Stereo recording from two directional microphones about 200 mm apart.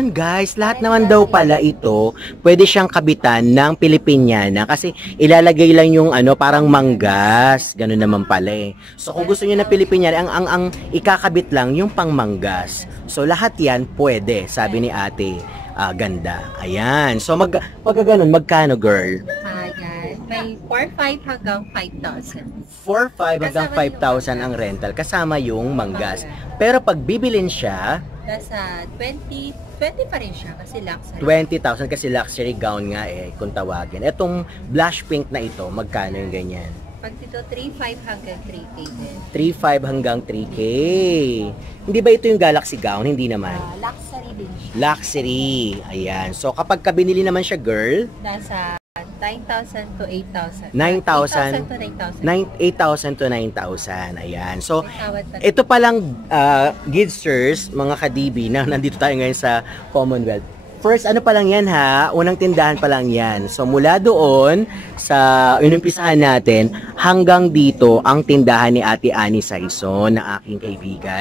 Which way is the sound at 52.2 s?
5° right (ahead or behind).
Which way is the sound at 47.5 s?
5° right (ahead or behind).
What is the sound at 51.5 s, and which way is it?
A woman's voice, 45° right (ahead or behind).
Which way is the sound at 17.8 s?
20° right (ahead or behind).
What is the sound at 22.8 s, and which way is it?
Speech, centre (ahead or behind).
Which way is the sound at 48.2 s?
35° right (ahead or behind).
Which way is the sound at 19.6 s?
50° right (ahead or behind).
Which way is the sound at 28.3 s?
55° right (ahead or behind).